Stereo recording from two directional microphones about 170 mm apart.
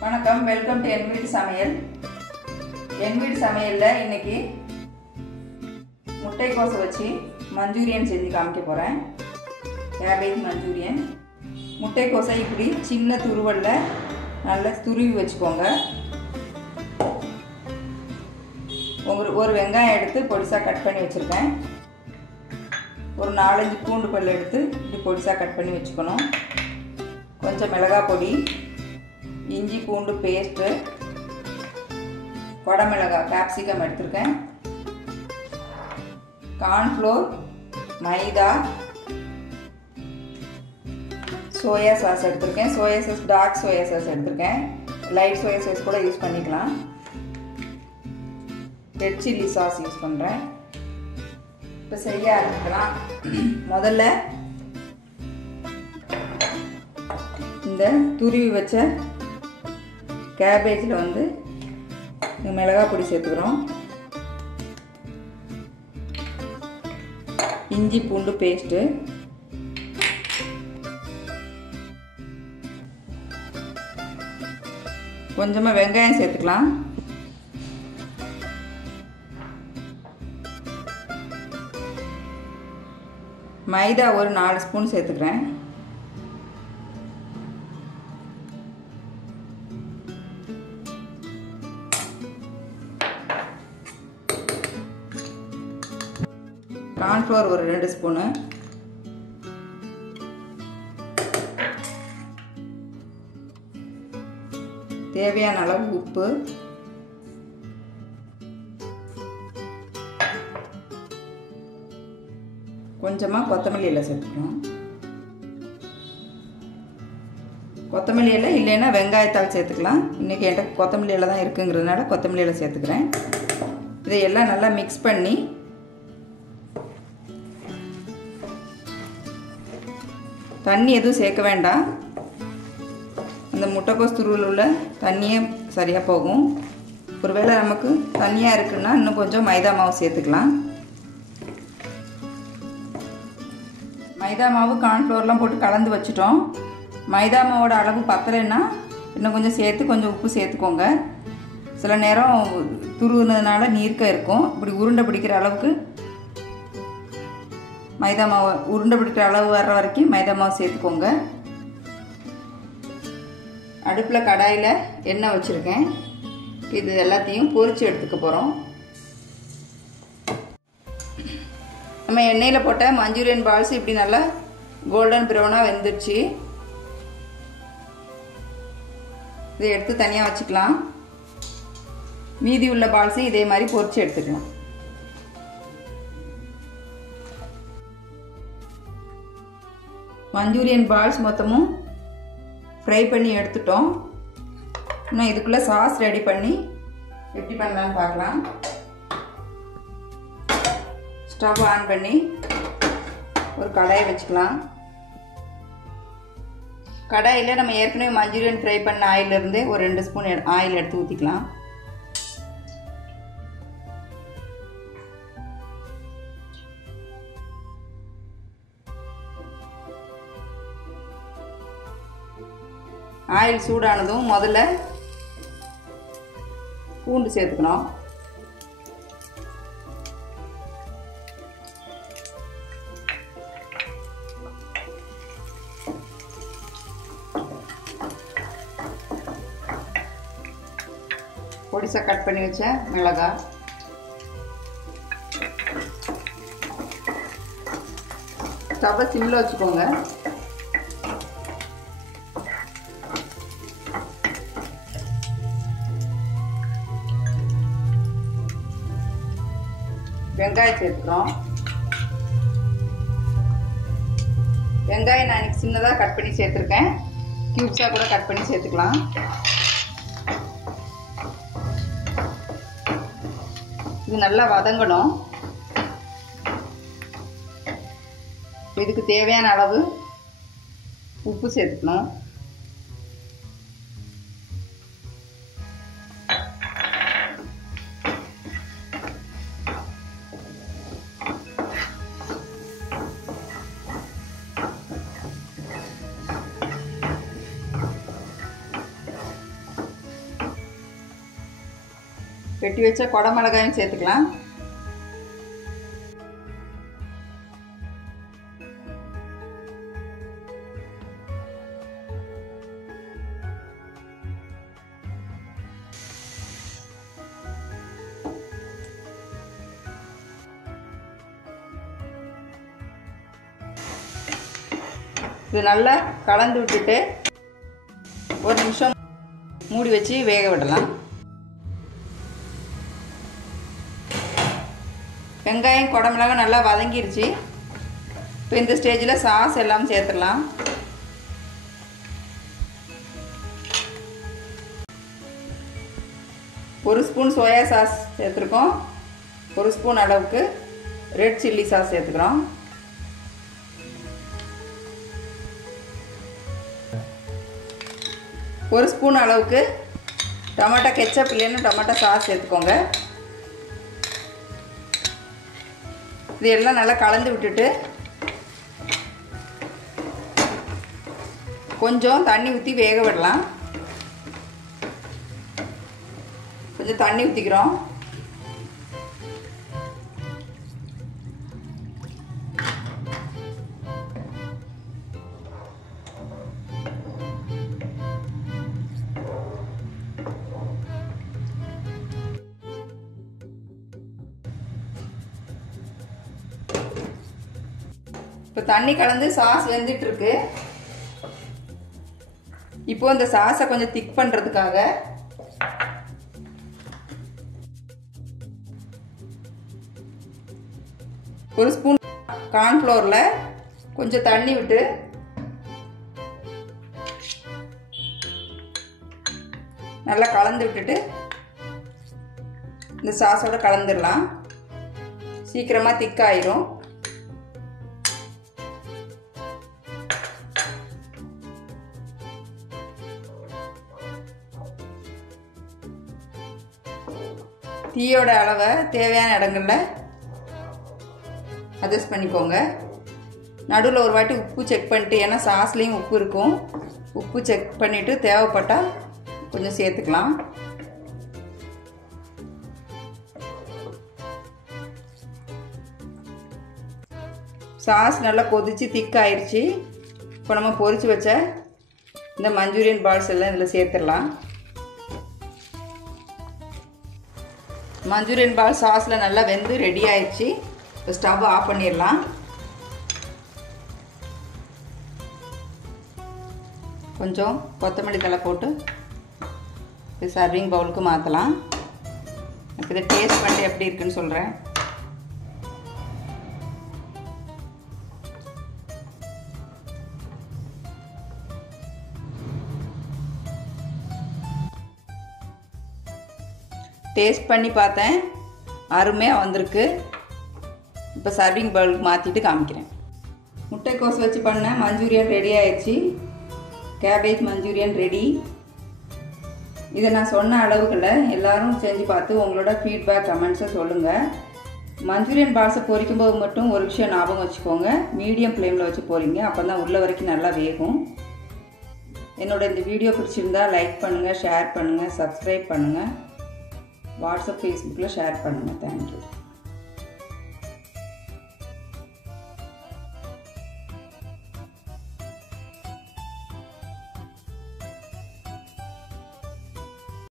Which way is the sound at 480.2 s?
40° left (ahead or behind).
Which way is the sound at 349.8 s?
50° left (ahead or behind).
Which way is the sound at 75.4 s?
40° left (ahead or behind).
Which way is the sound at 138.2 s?
40° left (ahead or behind).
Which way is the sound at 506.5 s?
Centre (ahead or behind).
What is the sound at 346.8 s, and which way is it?
A woman's voice, 45° left (ahead or behind).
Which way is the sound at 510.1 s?
45° left (ahead or behind).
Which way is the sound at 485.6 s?
Centre (ahead or behind).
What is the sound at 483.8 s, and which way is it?
A woman's voice, 40° left (ahead or behind).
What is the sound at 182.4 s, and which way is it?
A woman's voice, 50° left (ahead or behind).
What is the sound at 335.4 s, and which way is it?
A woman's voice, 40° left (ahead or behind).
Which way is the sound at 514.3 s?
Centre (ahead or behind).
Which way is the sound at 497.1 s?
40° left (ahead or behind).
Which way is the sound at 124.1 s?
40° left (ahead or behind).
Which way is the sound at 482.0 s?
Centre (ahead or behind).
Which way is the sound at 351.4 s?
50° left (ahead or behind).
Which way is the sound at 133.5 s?
40° left (ahead or behind).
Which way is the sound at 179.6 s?
60° left (ahead or behind).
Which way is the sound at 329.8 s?
40° left (ahead or behind).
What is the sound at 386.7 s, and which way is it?
Music, centre (ahead or behind).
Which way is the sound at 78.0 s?
Centre (ahead or behind).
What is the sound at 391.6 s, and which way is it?
Music, centre (ahead or behind).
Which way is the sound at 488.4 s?
Centre (ahead or behind).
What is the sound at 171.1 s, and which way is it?
Music, 50° left (ahead or behind).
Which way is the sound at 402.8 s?
50° left (ahead or behind).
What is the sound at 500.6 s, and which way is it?
Music, centre (ahead or behind).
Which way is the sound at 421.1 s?
Centre (ahead or behind).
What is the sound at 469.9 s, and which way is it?
A woman's voice, 45° left (ahead or behind).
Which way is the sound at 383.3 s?
Centre (ahead or behind).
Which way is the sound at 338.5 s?
40° left (ahead or behind).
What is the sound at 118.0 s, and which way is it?
A woman's voice, 45° left (ahead or behind).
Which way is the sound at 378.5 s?
Centre (ahead or behind).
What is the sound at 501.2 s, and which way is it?
Speech, 40° left (ahead or behind).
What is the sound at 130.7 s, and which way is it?
A woman's voice, 40° left (ahead or behind).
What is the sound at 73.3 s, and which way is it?
Music, centre (ahead or behind).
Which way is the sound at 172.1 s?
50° left (ahead or behind).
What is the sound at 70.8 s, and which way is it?
Music, centre (ahead or behind).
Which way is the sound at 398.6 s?
45° left (ahead or behind).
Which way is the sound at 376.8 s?
50° left (ahead or behind).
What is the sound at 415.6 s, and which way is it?
Music, centre (ahead or behind).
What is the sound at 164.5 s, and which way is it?
A woman's voice, 55° left (ahead or behind).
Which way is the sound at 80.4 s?
Centre (ahead or behind).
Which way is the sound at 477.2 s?
40° left (ahead or behind).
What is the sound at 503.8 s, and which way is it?
Speech, 5° right (ahead or behind).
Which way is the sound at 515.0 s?
40° left (ahead or behind).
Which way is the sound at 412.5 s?
50° left (ahead or behind).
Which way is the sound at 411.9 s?
Centre (ahead or behind).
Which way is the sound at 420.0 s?
55° left (ahead or behind).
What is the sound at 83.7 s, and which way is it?
Speech, 35° left (ahead or behind).